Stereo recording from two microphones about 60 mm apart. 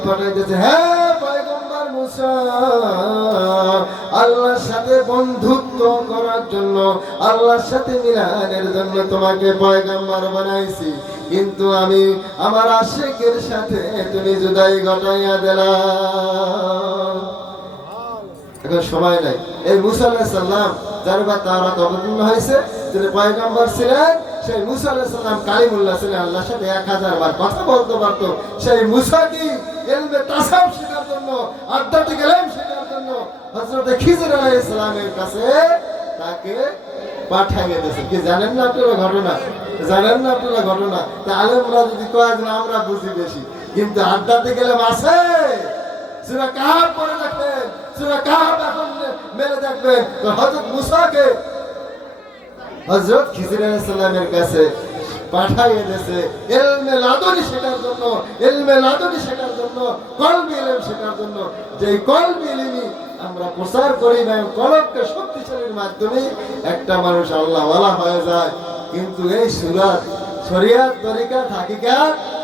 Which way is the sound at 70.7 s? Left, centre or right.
Centre.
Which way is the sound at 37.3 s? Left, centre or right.
Centre.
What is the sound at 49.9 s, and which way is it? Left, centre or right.
Speech, left.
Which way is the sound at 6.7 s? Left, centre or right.
Centre.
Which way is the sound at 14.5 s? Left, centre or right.
Left.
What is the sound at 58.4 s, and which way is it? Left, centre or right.
Speech, left.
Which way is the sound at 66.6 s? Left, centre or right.
Left.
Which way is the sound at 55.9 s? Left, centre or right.
Centre.